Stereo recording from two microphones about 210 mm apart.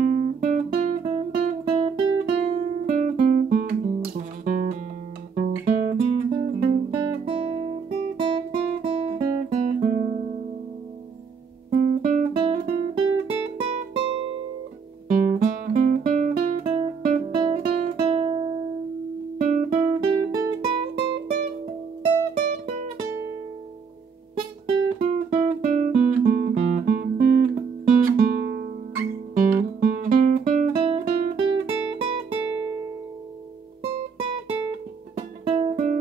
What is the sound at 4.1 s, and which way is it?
Music, 40° right (ahead or behind).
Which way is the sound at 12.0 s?
35° right (ahead or behind).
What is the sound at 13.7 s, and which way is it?
Music, 30° right (ahead or behind).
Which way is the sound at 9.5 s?
35° right (ahead or behind).